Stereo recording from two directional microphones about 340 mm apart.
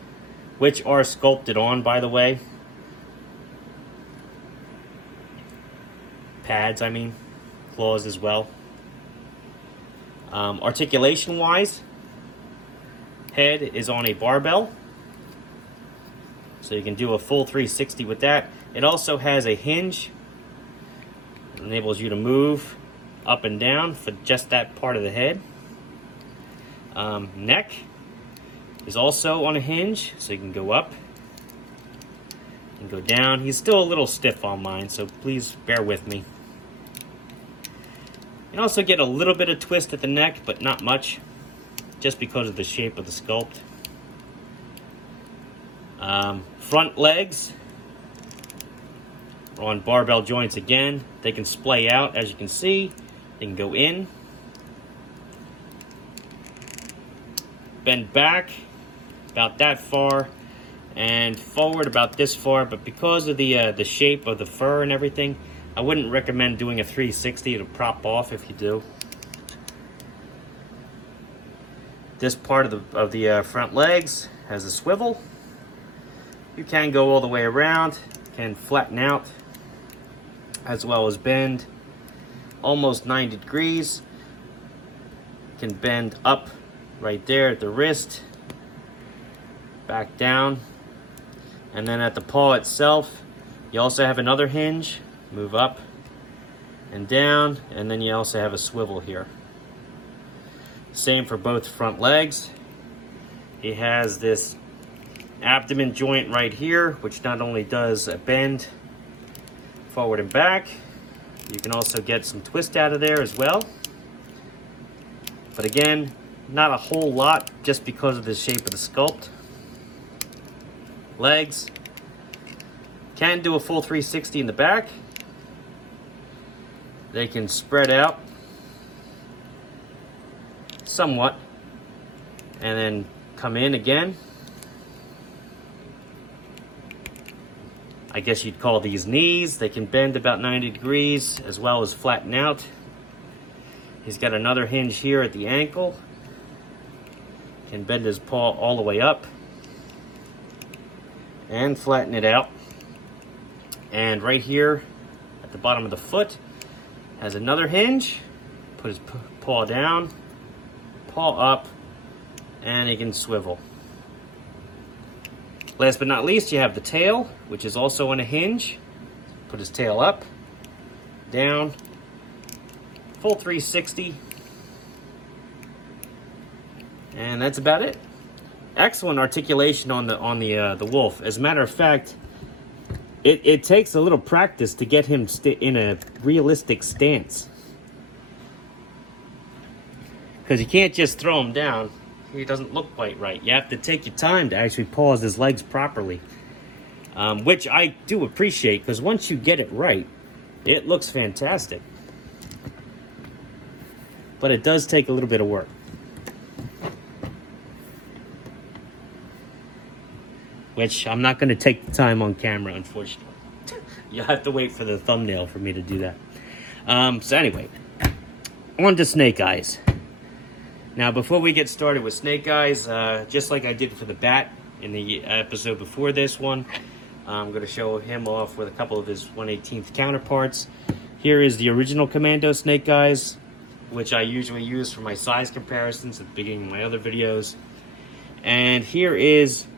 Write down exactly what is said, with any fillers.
which are sculpted on, by the way. Pads, I mean, claws as well. Um, articulation-wise, head is on a barbell, so you can do a full three sixty with that. It also has a hinge, it enables you to move up and down for just that part of the head. Um, neck is also on a hinge, so you can go up and go down. He's still a little stiff on mine, so please bear with me. You also get a little bit of twist at the neck, but not much, just because of the shape of the sculpt. Um, front legs are on barbell joints again. They can splay out, as you can see. They can go in, bend back about that far, and forward about this far. But because of the uh, the shape of the fur and everything, I wouldn't recommend doing a three sixty. It'll prop off if you do. This part of the of the uh, front legs has a swivel. You can go all the way around, can flatten out, as well as bend almost ninety degrees. Can bend up right there at the wrist, back down, and then at the paw itself, you also have another hinge. Move up and down, and then you also have a swivel here. Same for both front legs. He has this abdomen joint right here, which not only does a bend forward and back, you can also get some twist out of there as well. But again, not a whole lot, just because of the shape of the sculpt. Legs can do a full three sixty in the back. They can spread out somewhat and then come in again. I guess you'd call these knees. They can bend about ninety degrees as well as flatten out. He's got another hinge here at the ankle. Can bend his paw all the way up and flatten it out. And right here at the bottom of the foot has another hinge. Put his paw down, paw up, and he can swivel. Last but not least, you have the tail, which is also on a hinge. Put his tail up, down, full three sixty. And that's about it. Excellent articulation on the on the uh, the wolf. As a matter of fact, It, it takes a little practice to get him st in a realistic stance. Because you can't just throw him down. He doesn't look quite right. You have to take your time to actually pause his legs properly. Um, which I do appreciate, because once you get it right, it looks fantastic. But it does take a little bit of work. Which I'm not going to take the time on camera, unfortunately. You'll have to wait for the thumbnail for me to do that. Um, so anyway, on to Snake Eyes. Now, before we get started with Snake Eyes, uh, just like I did for the bat in the episode before this one, I'm going to show him off with a couple of his one eighteenth counterparts. Here is the original Commando Snake Eyes, which I usually use for my size comparisons at the beginning of my other videos. And here is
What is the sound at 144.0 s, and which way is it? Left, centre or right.
Speech, centre.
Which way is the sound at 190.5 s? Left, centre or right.
Centre.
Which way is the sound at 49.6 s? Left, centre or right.
Centre.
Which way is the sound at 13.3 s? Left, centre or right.
Centre.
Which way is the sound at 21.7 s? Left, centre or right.
Centre.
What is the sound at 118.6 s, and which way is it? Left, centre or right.
Speech, centre.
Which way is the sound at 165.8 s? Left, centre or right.
Centre.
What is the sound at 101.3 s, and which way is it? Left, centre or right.
Speech, centre.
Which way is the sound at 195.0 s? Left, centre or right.
Left.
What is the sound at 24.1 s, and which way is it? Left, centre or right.
Speech, centre.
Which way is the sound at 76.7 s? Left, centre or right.
Centre.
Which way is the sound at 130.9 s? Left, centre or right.
Centre.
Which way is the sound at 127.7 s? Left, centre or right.
Centre.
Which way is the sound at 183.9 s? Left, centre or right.
Left.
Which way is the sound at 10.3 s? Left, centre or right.
Centre.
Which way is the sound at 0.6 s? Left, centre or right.
Centre.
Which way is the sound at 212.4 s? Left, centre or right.
Centre.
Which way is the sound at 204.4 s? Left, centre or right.
Centre.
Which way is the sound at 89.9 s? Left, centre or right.
Centre.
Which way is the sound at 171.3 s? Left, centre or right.
Centre.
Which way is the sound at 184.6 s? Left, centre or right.
Centre.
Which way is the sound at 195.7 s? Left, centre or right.
Centre.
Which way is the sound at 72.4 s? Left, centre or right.
Centre.